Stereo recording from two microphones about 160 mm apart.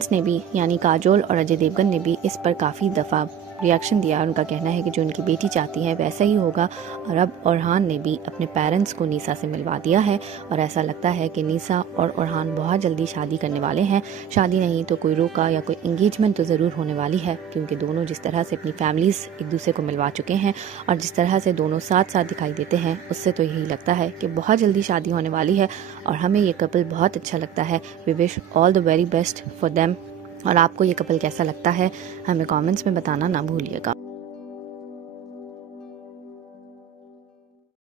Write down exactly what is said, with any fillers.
ने भी यानी काजोल और अजय देवगन ने भी इस पर काफ़ी दफ़ा रिएक्शन दिया। उनका कहना है कि जो उनकी बेटी चाहती है वैसा ही होगा और अब ओरहान ने भी अपने पेरेंट्स को नीसा से मिलवा दिया है और ऐसा लगता है कि नीसा और ओरहान बहुत जल्दी शादी करने वाले हैं। शादी नहीं तो कोई रोका या कोई एंगेजमेंट तो ज़रूर होने वाली है, क्योंकि दोनों जिस तरह से अपनी फैमिलीज़ एक दूसरे को मिलवा चुके हैं और जिस तरह से दोनों साथ साथ दिखाई देते हैं उससे तो यही लगता है कि बहुत जल्दी शादी होने वाली है और हमें ये कपल बहुत अच्छा लगता है। We wish all the very best for them. और आपको ये कपल कैसा लगता है हमें कमेंट्स में बताना ना भूलिएगा।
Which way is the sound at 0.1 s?
50° right (ahead or behind).